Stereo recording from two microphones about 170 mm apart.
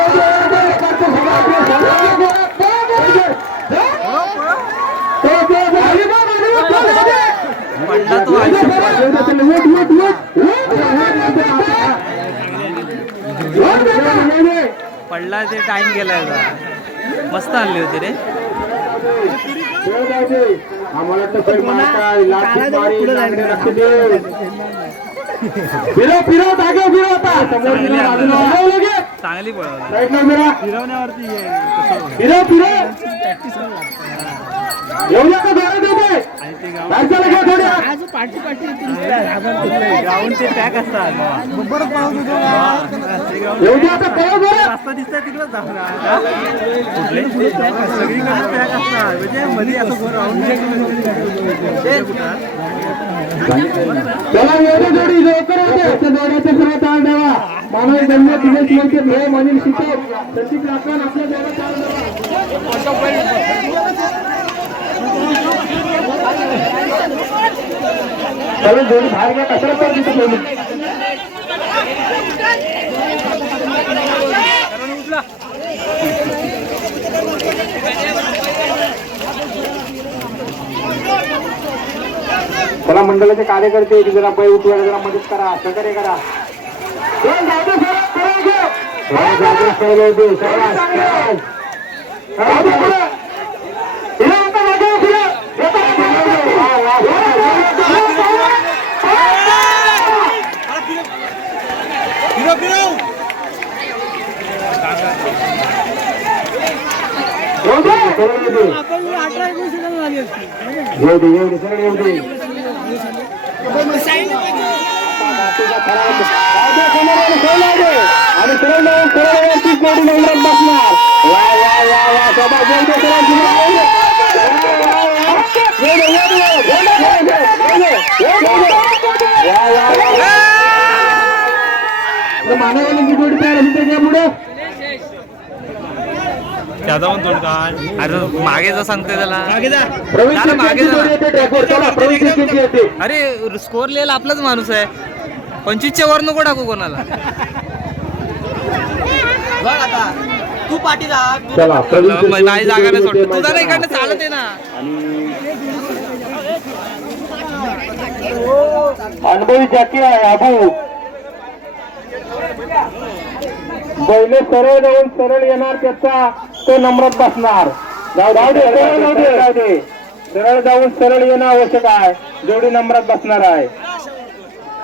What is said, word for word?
पडला ते टाइम गेलाय मस्त आणली होती रे आम्हाला तर फिरव फिरव धागे फिरव चांगली फिरवण्यावरती फिरव फिरव येऊया का घरा देतोय पार्टी पार्टी ग्राउंडचे पॅक असतात रस्ता दिसतोय तिकडे सगळीकडे पॅक असतात म्हणजे मध्ये असं राऊंड चला जोडी जोड्याचा सर्व ताळ द्यावा मानवी जन्म दिवस म्हणजे भय मानील शिकव सचिव राखण आपल्या चला जोडी बाहेर घ्या कशाला पण दिसत चला मंडळाचे कार्यकर्ते जरा पाय उठवायला जरा मदत करा सहकार्य करा आणि सरळ जाऊन सरळवरती कोडी नंबरात बसणार वा वा वा वा सभा जयते सरांची मानवाने जोडी तयार होते त्या पुढे त्याचा पण तोड का अरे मागे जा सांगते त्याला मागे अरे स्कोर लिहायला आपलाच माणूस आहे पंचवीसच्या वर नको टाकू कोणाला तू पाठी नाही जागा नाही सोडतो तुझा नाही इकडनं चालत आहे ना अनुभवी जॅकी आहे अबू पहिले सरळ जाऊन सरळ येणार त्याचा तो नम्रात बसणार सरळ जाऊन सरळ येणं आवश्यक आहे जेवढी नम्रात बसणार आहे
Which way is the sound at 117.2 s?
55° left (ahead or behind).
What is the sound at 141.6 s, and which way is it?
A man's voice, 65° left (ahead or behind).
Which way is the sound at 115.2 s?
40° left (ahead or behind).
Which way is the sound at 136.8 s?
40° left (ahead or behind).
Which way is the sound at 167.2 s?
30° left (ahead or behind).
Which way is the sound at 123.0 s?
45° left (ahead or behind).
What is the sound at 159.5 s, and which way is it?
A man's voice, 45° left (ahead or behind).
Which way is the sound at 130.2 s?
Centre (ahead or behind).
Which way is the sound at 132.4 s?
65° left (ahead or behind).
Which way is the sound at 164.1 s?
35° left (ahead or behind).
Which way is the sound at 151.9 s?
Centre (ahead or behind).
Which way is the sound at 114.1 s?
60° left (ahead or behind).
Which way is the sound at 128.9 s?
60° left (ahead or behind).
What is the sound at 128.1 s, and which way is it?
A man's voice, 35° left (ahead or behind).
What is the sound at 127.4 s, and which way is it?
Speech, 50° left (ahead or behind).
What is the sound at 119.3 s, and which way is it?
A man's voice, 30° left (ahead or behind).